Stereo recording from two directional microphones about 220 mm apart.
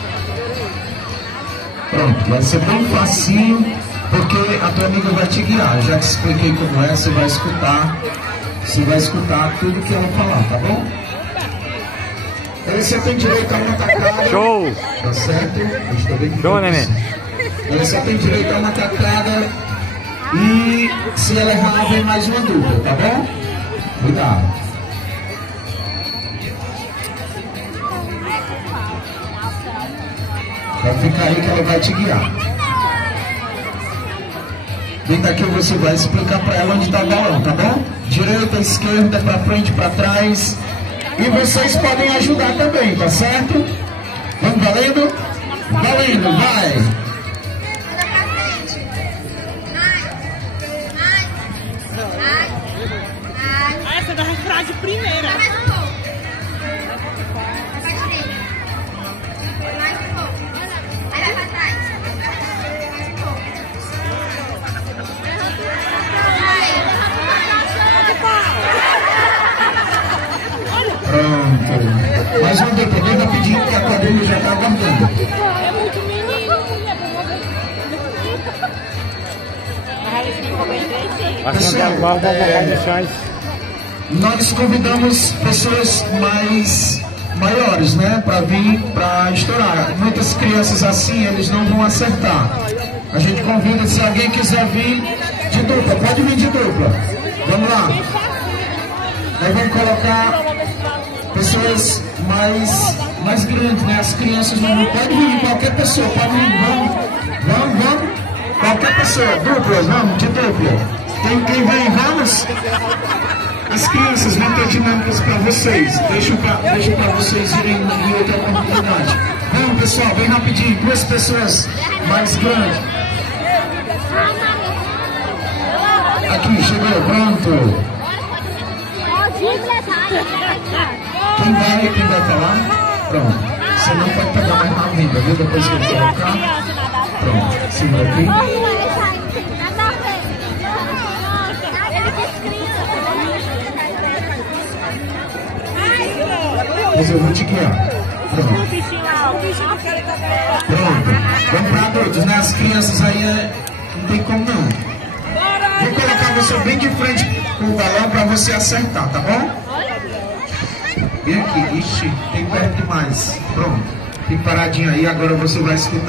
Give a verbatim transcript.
Pronto, vai ser bem facinho, porque a tua amiga vai te guiar. Já te expliquei como é, você vai escutar. Você vai escutar tudo que ela falar, tá bom? Aí você tem direito a uma tacada. Show! Tá certo? Show, neném. Aí você tem direito a uma tacada. E se ela errar, vem mais uma dupla, tá bom? Cuidado. Vai ficar aí que ela vai te guiar. Vem daqui, você vai explicar pra ela onde tá o balão, tá bom? Direita, esquerda, pra frente, pra trás. E vocês podem ajudar também, tá certo? Vamos valendo? Valendo, vai! Essa da frase primeira. Mais um pouco. Vai pra direita. Mais um pouco. Aí vai pra trás. Mais um pouco. Pronto. Mais uma dupla. Vem rapidinho que a quadrilha já tá aguardando. É muito menino, mulher. Pessoal, é, nós convidamos pessoas mais maiores, né, para vir para estourar. Muitas crianças assim, eles não vão acertar. A gente convida, se alguém quiser vir de dupla, pode vir de dupla. Vamos lá. Nós vamos colocar pessoas mais, mais grandes, né? As crianças não podem vir, qualquer pessoa, pode vir, vamos, vamos, vamos. Qualquer pessoa, dupla, vamos, de dupla. Tem quem vem, vamos? As crianças vão ter dinâmicas para vocês. Deixa para deixa pra vocês irem em outra oportunidade. Vamos, pessoal, bem rapidinho. Duas pessoas mais grandes. Aqui, chegou, pronto. Quem vai, quem vai falar? Pronto. Você não pode pegar mais na vida, viu? Depois que eu colocar. Pronto, segura aqui. Mas eu vou te guiar. Pronto. Pronto. Vamos para adultos, né? As crianças aí é... não tem como não. Vou colocar você bem de frente com o balão para você acertar, tá bom? Vem aqui. Ixi, tem perto demais. Pronto. Fique paradinho aí, agora você vai escutar.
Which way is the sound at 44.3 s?
25° right (ahead or behind).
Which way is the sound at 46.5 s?
20° right (ahead or behind).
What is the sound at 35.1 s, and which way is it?
Speech, 25° right (ahead or behind).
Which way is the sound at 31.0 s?
20° right (ahead or behind).